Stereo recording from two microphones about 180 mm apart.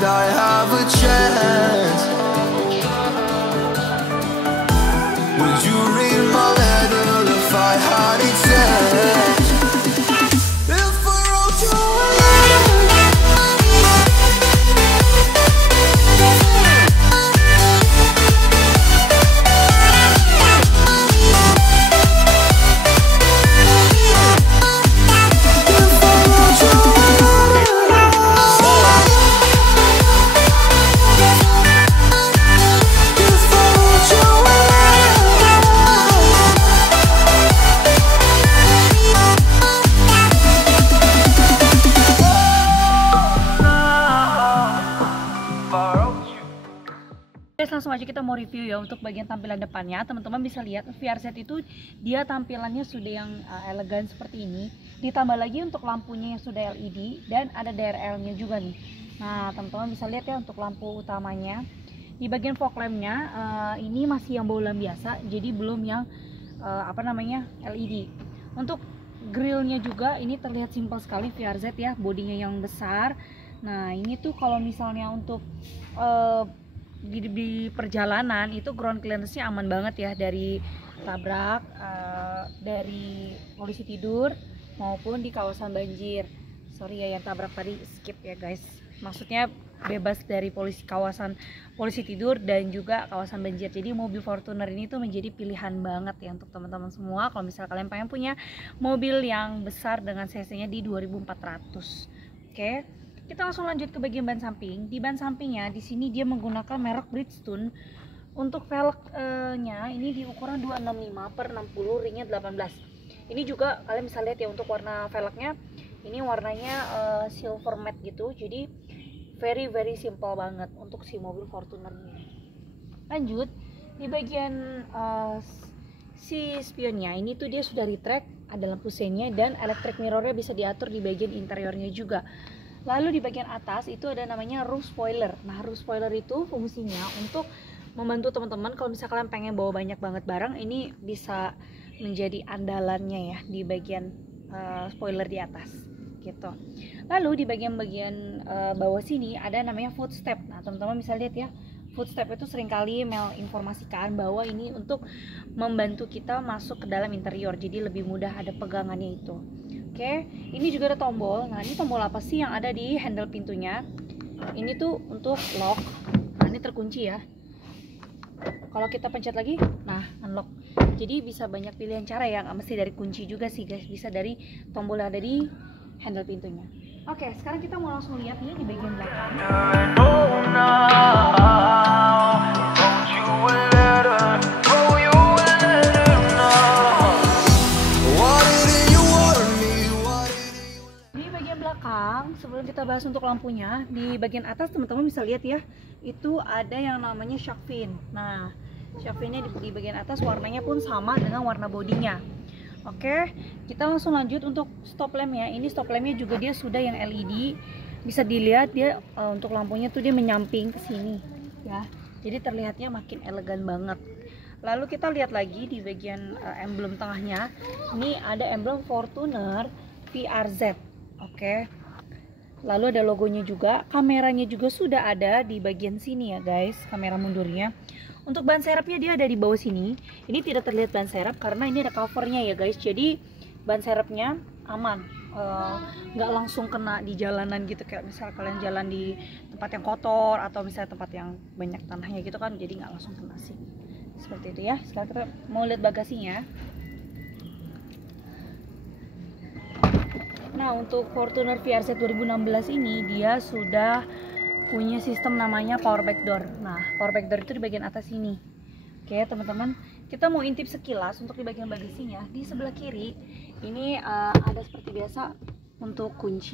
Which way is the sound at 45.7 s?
Centre (ahead or behind).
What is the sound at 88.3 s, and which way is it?
Speech, centre (ahead or behind).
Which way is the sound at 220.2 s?
40° right (ahead or behind).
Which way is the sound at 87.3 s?
10° right (ahead or behind).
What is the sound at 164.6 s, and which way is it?
Speech, 25° right (ahead or behind).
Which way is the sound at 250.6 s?
40° right (ahead or behind).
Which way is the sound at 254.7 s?
20° right (ahead or behind).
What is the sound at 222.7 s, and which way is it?
Speech, 45° right (ahead or behind).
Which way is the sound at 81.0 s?
25° right (ahead or behind).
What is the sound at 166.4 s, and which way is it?
Speech, 55° right (ahead or behind).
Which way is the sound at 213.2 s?
20° right (ahead or behind).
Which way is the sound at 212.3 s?
40° right (ahead or behind).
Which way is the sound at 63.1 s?
Centre (ahead or behind).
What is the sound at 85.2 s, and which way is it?
Speech, 35° right (ahead or behind).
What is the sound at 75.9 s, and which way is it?
Speech, 25° right (ahead or behind).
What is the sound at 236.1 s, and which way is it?
A woman's voice, 40° right (ahead or behind).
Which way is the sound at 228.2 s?
55° right (ahead or behind).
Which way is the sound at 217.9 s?
25° right (ahead or behind).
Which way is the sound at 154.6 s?
20° right (ahead or behind).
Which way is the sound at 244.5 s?
25° right (ahead or behind).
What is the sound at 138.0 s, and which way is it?
A woman's voice, 15° right (ahead or behind).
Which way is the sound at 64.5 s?
20° right (ahead or behind).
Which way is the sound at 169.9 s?
30° right (ahead or behind).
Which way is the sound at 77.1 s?
10° right (ahead or behind).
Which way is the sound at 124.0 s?
15° right (ahead or behind).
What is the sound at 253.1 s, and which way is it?
Speech, 15° right (ahead or behind).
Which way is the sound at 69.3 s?
20° right (ahead or behind).